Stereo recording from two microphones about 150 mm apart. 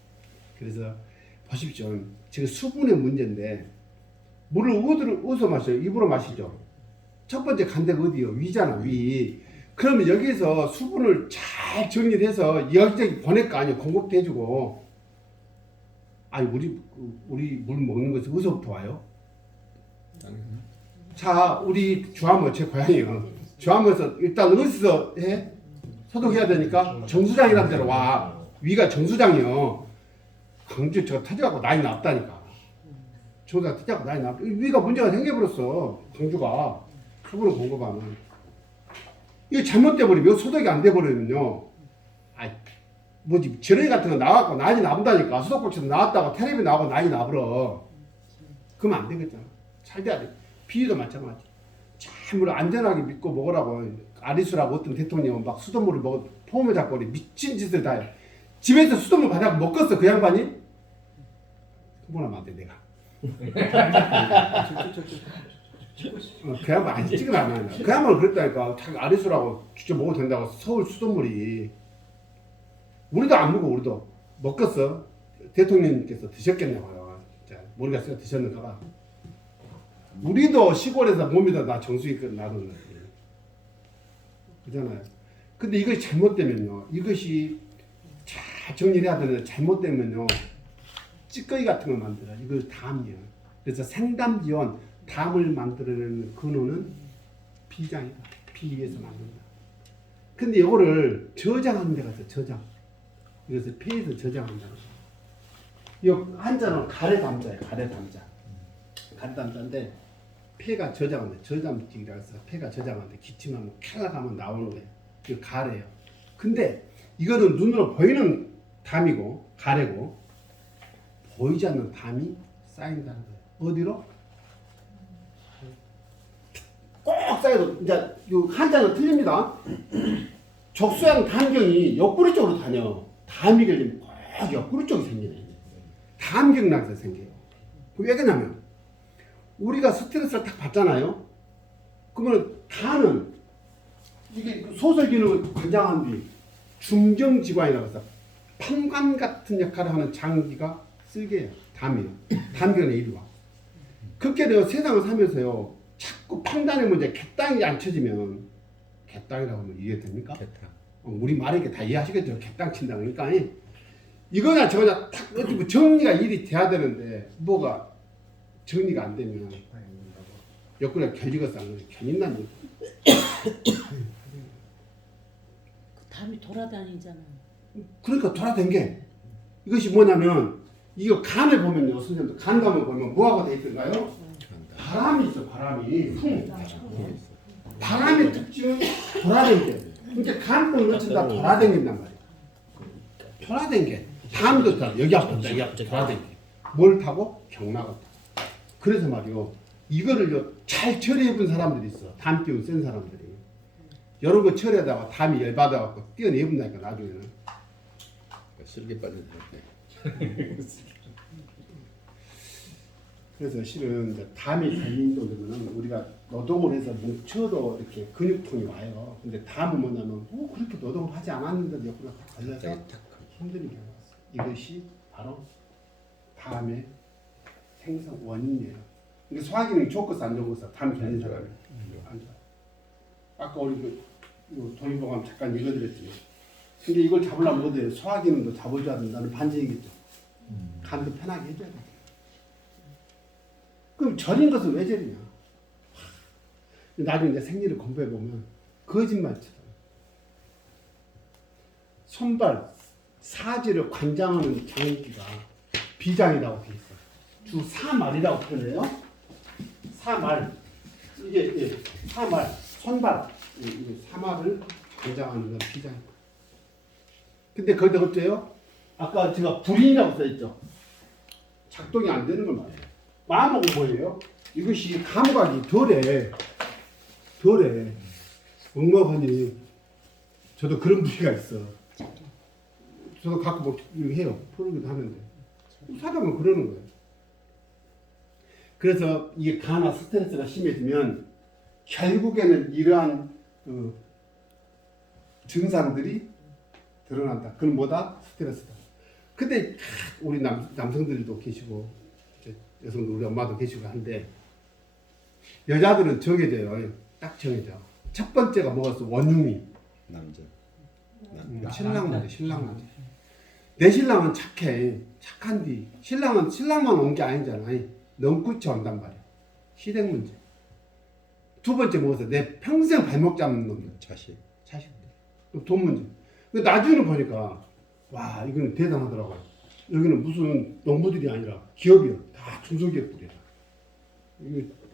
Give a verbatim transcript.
그래서 보십시오. 지금 수분의 문제인데 물을 어디로, 어디서 마셔요? 입으로 마시죠. 첫 번째 간 데가 어디요? 위잖아, 위. 그러면 여기서 수분을 잘 정리를 해서 여기저기 보낼 거 아니에요? 공급도 해주고. 아니, 우리, 우리 물 먹는 것은 어디서부터 와요? 자, 우리 주암호, 제 고향이에요. 주암호에서 일단 어디서 해? 소독해야 되니까 정수장이라는 데로 와. 위가 정수장이요. 광주 저 터져갖고 난리 났다니까. 저가 터져갖고 난리 났다. 위가 문제가 생겨버렸어. 광주가. 수분을 공급하는. 이게 잘못돼버리면 소독이 안 돼버리면요. 아, 뭐지, 지렁이 같은 거 나와갖고 난리 나본다니까. 수도꼭지도 나왔다가 텔레비 나오고 난리 나버려. 그러면 안 되겠잖아. 잘 돼야 돼. 비위도 마찬가지. 참으로 안전하게 믿고 먹으라고. 아리수라고 어떤 대통령은 막 수돗물을 먹어 폼을 잡고 미친 짓을 다 해. 집에서 수돗물 받아서 먹겠어 그 양반이? 흥분하면 안 돼 내가. 어, 그 양반 안 찍으면 안 한다. 그 양반은 그랬다니까. 자기 아리수라고 직접 먹어도 된다고. 서울 수돗물이. 우리도 안 먹어. 우리도 먹겠어. 대통령님께서 드셨겠냐고요. 자, 모르겠어요. 드셨는가 봐. 우리도 시골에서 몸에다 나 정수기 나는 거지. 그잖아요. 근데 이것이 잘못되면요. 이것이 잘 정리를 해야 되는데 잘못되면요. 찌꺼기 같은 걸 만들어. 이걸 담이에요. 그래서 생담지원, 담을 만들어내는 근원은 비장이다. 비위에서 만든다. 근데 이거를 저장하는 데가 있어. 저장. 이것을 폐에서 저장한다. 이 한자는 가래담자예요. 가래담자. 가래담자인데 폐가 저장한다. 저장증이라고 해서 폐가 저장한다. 기침하면 칼락하면 나오는 거예요. 이거 가래예요. 근데 이거는 눈으로 보이는 담이고 가래고 보이지 않는 담이 쌓인다는 거예요. 어디로? 꼭 쌓여도 이제 한자는 틀립니다. 족수양 담경이 옆구리 쪽으로 다녀. 담이 걸리면 꼭 옆구리 쪽이 생기네. 담경락에서 생겨요. 왜 그러냐면 우리가 스트레스를 딱 받잖아요. 그러면 담은 이게 소설 기능을 관장한 뒤 중정지관이라고 해서 판관 같은 역할을 하는 장기가 쓸개예요. 담이에요. 담경에 이리 와. 그렇게 되어 세상을 살면서요. 자꾸 판단의 문제, 객당이 안 쳐지면 객당이라고 하면 이해됩니까? 객당. 어, 우리 말이니까 다 이해하시겠죠. 객당 친다 그러니까 이거나 저거나 딱 정리가 일이 돼야 되는데 뭐가 정리가 안 되면 옆구리가 결리가 싸는 거예요. 견인다는 거예요. 담이 돌아다니잖아. 그러니까 돌아다니게. 이것이 뭐냐면 이거 간을 보면요, 선생님들 간담을 보면 뭐하고 돼 있던가요? 바람이 있어, 바람이. 풍. 바람의 특징은 돌아다니게. 그러니까 간을 넣친다 돌아다닌단 말이야. 돌아다니게. 담도 다 여기 앞부터 여기 앞부터 돌아다니게. 뭘 타고? 경락을 타고. 그래서 말이요, 이거를요 잘 처리해본 사람들이 있어. 담 기운 센 사람들이. 이런 거 처리하다가 담이 열받아갖고 띄어내본다니까 나중에는. 쓸개 빠진 사람. 그래서 실은 이제 담이 걸린 정도면 우리가 노동을 해서 뭉쳐도 이렇게 근육통이 와요. 근데 담은 뭐냐면 뭐 그렇게 노동을 하지 않았는데 옆으로 딱 걸려서 힘든 게 왔어요. 이것이 바로 담의 생성 원인이에요. 근데 소화기능이 좋겠어 안 좋겠어? 담 걸린 사람이 안 좋아요. 아까 우리 그 도입보감 잠깐 읽어드렸지. 근데 이걸 잡으려면 뭐 돼요? 소화기능도 잡아줘야 된다는 반증이겠죠. 음. 간도 편하게 해줘야 돼. 그럼 절인 것은 왜 절이냐? 나중에 내 생리를 공부해보면 거짓말처럼 손발, 사지를 관장하는 장기가 비장이라고 돼 있어. 주 사말이라고 표현해요. 사말. 이게 예, 사말, 손발. 이 사말을 관장하는 건 비장이다. 근데 거기다 어때요? 아까 제가 불인이라고 써있죠. 작동이 안 되는 건 말이에요. 마음하고 뭐예요? 이것이 감각이 덜해. 덜해. 엉망하니 저도 그런 부위가 있어. 저도 가끔 뭐 해요. 풀기도 하는데. 사람은 그러는 거예요. 그래서 이게 간화 스트레스가 심해지면 결국에는 이러한 그 증상들이 드러난다. 그건 뭐다? 스트레스다. 근데 우리 남, 남성들도 계시고 여성들 우리 엄마도 계시고 한데 여자들은 정해져요. 딱 정해져. 첫 번째가 뭐였어? 원흉이. 남자. 음, 신랑 문제, 신랑 문제. 내 신랑은 착해. 착한디. 신랑은 신랑만 온 게 아니잖아. 넝구쳐 온단 말이야. 시댁 문제. 두 번째 뭐였어? 내 평생 발목 잡는 놈이야. 자식. 자식. 돈 문제. 근데 나중에 보니까 와 이거는 대단하더라고요. 여기는 무슨 농부들이 아니라 기업이요. 다 중소기업들이야. 이게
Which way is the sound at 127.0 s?
10° right (ahead or behind).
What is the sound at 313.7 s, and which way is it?
A man's voice, centre (ahead or behind).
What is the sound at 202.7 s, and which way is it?
A man's voice, centre (ahead or behind).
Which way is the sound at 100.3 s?
5° left (ahead or behind).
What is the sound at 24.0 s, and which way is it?
Speech, centre (ahead or behind).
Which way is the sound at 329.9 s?
Centre (ahead or behind).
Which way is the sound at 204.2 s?
Centre (ahead or behind).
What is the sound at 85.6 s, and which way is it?
Speech, 5° right (ahead or behind).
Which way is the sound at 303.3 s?
Centre (ahead or behind).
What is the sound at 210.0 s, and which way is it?
Speech, 35° right (ahead or behind).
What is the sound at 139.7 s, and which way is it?
Speech, centre (ahead or behind).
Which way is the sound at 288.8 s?
Centre (ahead or behind).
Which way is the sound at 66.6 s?
Centre (ahead or behind).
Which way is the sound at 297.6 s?
Centre (ahead or behind).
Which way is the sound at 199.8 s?
Centre (ahead or behind).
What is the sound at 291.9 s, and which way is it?
A man's voice, centre (ahead or behind).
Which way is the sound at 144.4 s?
5° right (ahead or behind).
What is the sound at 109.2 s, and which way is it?
Speech, centre (ahead or behind).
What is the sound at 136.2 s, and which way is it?
Speech, 5° right (ahead or behind).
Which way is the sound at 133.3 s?
10° right (ahead or behind).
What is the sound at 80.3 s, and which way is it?
Speech, centre (ahead or behind).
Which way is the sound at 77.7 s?
Centre (ahead or behind).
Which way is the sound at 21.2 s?
Centre (ahead or behind).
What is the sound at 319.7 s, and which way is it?
Speech, centre (ahead or behind).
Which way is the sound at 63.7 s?
35° right (ahead or behind).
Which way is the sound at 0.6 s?
Centre (ahead or behind).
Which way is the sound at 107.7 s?
5° left (ahead or behind).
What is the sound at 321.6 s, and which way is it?
A man's voice, centre (ahead or behind).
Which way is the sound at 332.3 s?
Centre (ahead or behind).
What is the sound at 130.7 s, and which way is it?
Speech, 10° right (ahead or behind).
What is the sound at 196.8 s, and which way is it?
A man's voice, centre (ahead or behind).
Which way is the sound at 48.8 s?
5° right (ahead or behind).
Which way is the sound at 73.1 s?
Centre (ahead or behind).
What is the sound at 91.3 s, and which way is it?
Speech, centre (ahead or behind).